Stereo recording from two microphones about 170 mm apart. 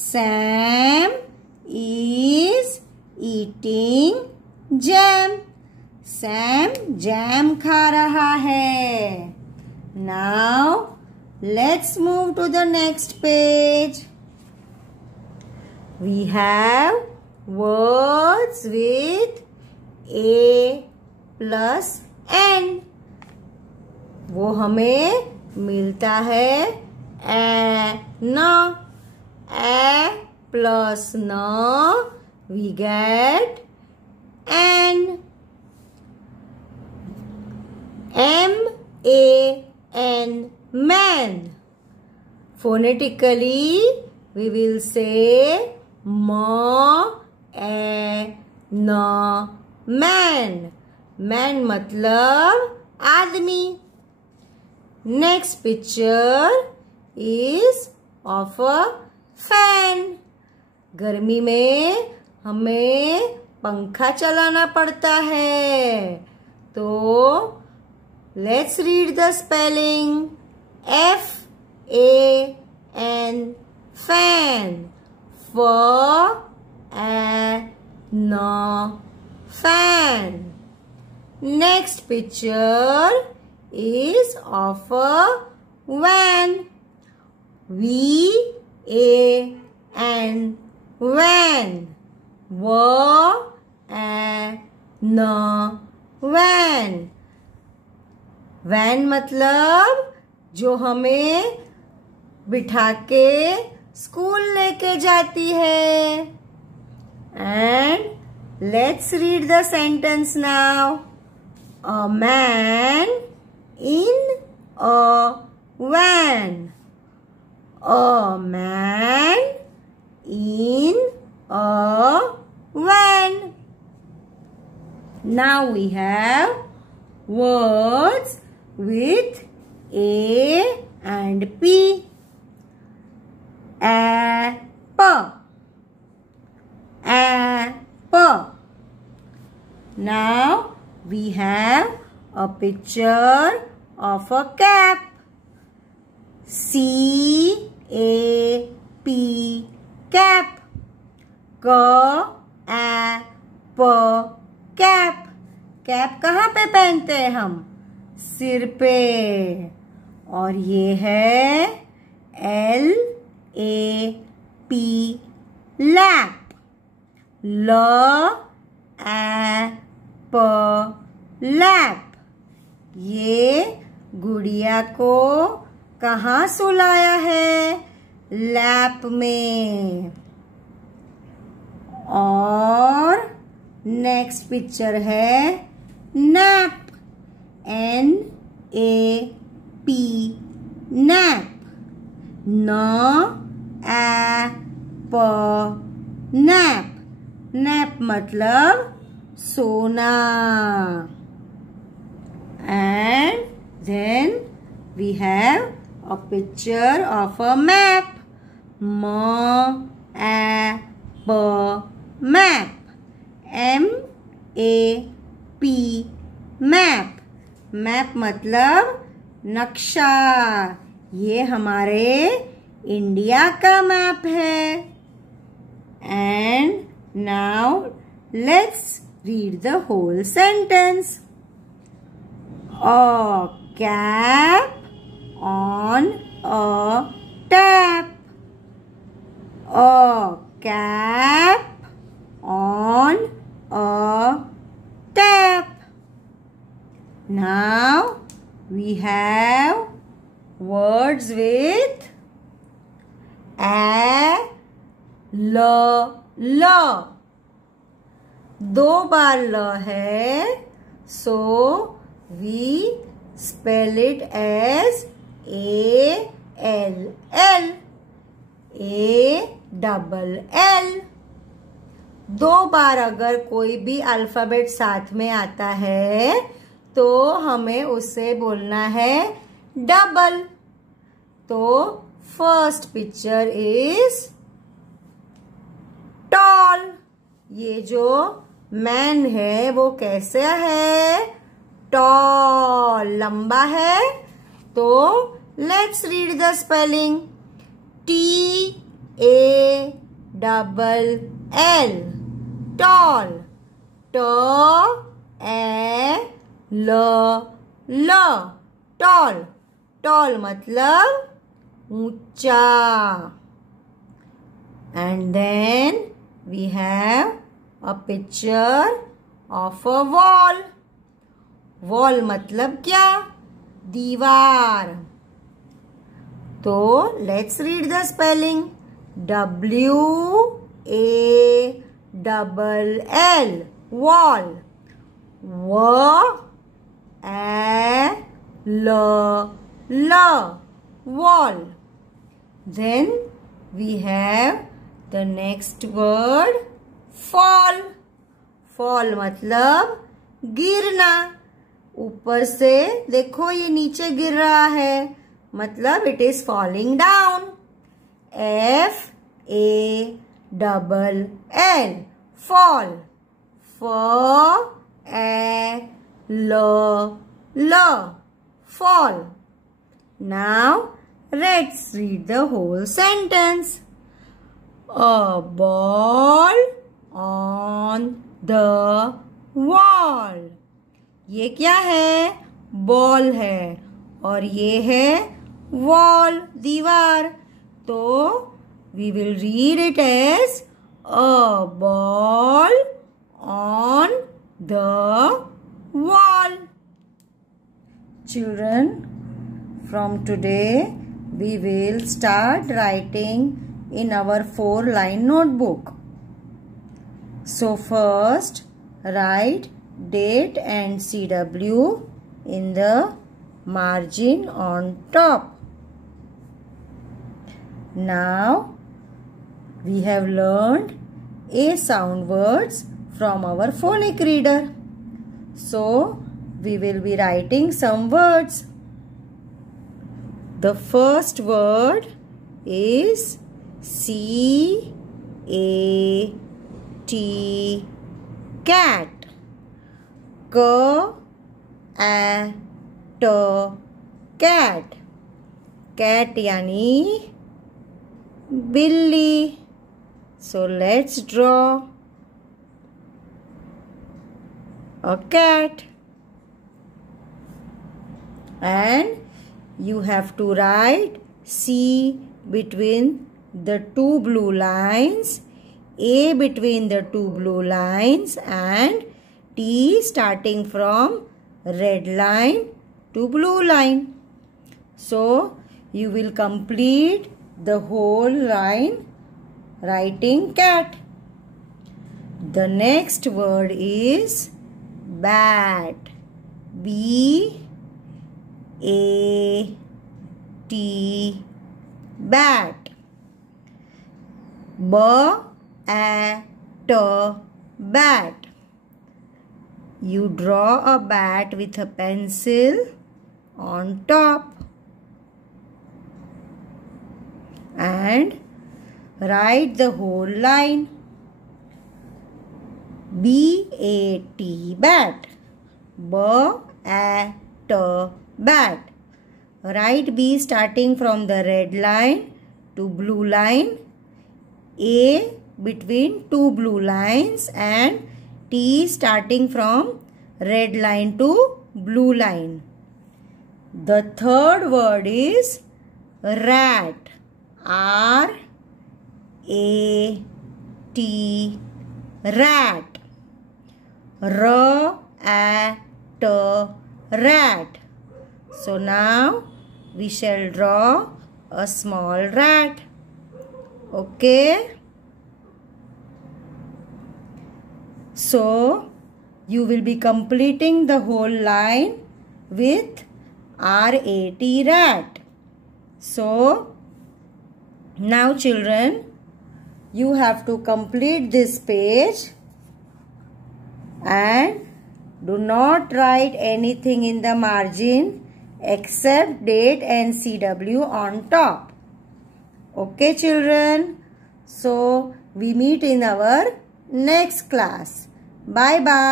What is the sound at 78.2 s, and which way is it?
A woman's voice, 25° right (ahead or behind).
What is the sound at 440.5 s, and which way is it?
A woman's voice, 35° right (ahead or behind).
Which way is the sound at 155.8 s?
15° right (ahead or behind).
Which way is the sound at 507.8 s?
45° right (ahead or behind).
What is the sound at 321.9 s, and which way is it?
Speech, 25° right (ahead or behind).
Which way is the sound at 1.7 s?
30° right (ahead or behind).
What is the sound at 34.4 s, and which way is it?
A woman's voice, 20° right (ahead or behind).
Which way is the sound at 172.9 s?
20° right (ahead or behind).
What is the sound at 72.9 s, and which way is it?
A woman's voice, 20° right (ahead or behind).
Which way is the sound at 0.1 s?
30° right (ahead or behind).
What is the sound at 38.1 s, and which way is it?
A woman's voice, 20° right (ahead or behind).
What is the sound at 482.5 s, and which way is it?
Speech, 35° right (ahead or behind).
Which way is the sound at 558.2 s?
50° right (ahead or behind).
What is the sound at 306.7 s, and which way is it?
Speech, 25° right (ahead or behind).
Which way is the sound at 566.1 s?
45° right (ahead or behind).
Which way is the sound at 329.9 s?
20° right (ahead or behind).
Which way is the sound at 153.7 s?
15° right (ahead or behind).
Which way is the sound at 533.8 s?
35° right (ahead or behind).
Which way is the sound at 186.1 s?
20° right (ahead or behind).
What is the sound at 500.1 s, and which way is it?
A woman's voice, 50° right (ahead or behind).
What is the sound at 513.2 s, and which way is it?
A woman's voice, 45° right (ahead or behind).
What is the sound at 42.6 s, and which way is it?
A woman's voice, 25° right (ahead or behind).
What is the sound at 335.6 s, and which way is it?
A woman's voice, 15° right (ahead or behind).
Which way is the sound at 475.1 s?
40° right (ahead or behind).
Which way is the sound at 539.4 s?
45° right (ahead or behind).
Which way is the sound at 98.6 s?
20° right (ahead or behind).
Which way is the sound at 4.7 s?
25° right (ahead or behind).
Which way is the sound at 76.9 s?
25° right (ahead or behind).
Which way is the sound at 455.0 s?
35° right (ahead or behind).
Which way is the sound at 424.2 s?
25° right (ahead or behind).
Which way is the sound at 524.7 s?
45° right (ahead or behind).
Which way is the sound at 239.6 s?
10° right (ahead or behind).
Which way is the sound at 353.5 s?
20° right (ahead or behind).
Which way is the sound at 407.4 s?
15° right (ahead or behind).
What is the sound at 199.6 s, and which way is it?
Speech, 30° right (ahead or behind).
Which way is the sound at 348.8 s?
20° right (ahead or behind).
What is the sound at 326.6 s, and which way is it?
A woman's voice, 20° right (ahead or behind).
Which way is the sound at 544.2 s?
45° right (ahead or behind).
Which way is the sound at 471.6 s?
30° right (ahead or behind).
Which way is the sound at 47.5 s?
25° right (ahead or behind).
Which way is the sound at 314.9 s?
25° right (ahead or behind).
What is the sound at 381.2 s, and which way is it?
Speech, 40° right (ahead or behind).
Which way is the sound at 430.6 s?
35° right (ahead or behind).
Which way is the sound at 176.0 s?
15° right (ahead or behind).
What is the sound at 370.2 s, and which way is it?
A woman's voice, 15° right (ahead or behind).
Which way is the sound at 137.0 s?
10° right (ahead or behind).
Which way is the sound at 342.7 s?
25° right (ahead or behind).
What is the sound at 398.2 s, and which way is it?
Speech, 15° right (ahead or behind).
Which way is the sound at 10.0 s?
20° right (ahead or behind).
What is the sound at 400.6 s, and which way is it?
A woman's voice, 15° right (ahead or behind).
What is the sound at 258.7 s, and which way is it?
Speech, 20° right (ahead or behind).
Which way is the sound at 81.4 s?
25° right (ahead or behind).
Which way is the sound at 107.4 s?
15° right (ahead or behind).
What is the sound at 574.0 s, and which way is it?
A woman's voice, 15° right (ahead or behind).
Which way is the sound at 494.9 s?
45° right (ahead or behind).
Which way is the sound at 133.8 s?
15° right (ahead or behind).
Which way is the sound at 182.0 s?
10° right (ahead or behind).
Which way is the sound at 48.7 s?
25° right (ahead or behind).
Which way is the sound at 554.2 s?
45° right (ahead or behind).